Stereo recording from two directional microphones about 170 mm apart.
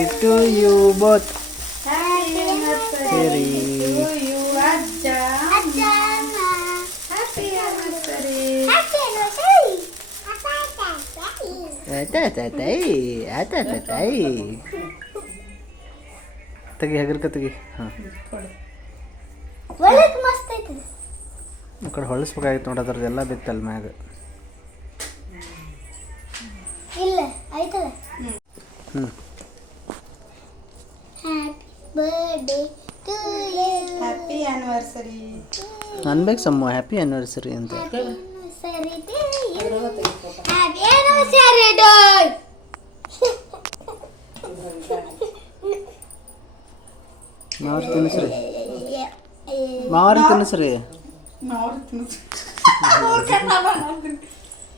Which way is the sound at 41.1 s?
40° left (ahead or behind).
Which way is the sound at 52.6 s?
25° right (ahead or behind).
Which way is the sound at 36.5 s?
30° left (ahead or behind).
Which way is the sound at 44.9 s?
30° right (ahead or behind).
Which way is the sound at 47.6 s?
30° left (ahead or behind).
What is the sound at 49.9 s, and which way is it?
Child singing, 35° left (ahead or behind).